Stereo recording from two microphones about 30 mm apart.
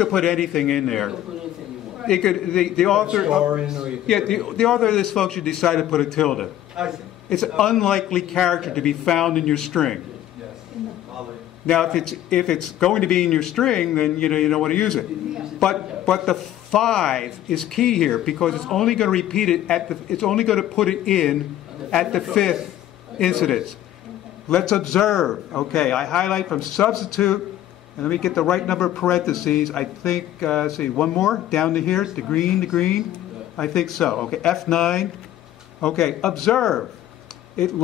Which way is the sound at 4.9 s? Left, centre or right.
Centre.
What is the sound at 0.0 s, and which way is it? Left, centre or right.
A man's voice, centre.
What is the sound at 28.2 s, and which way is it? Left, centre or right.
A man's voice, centre.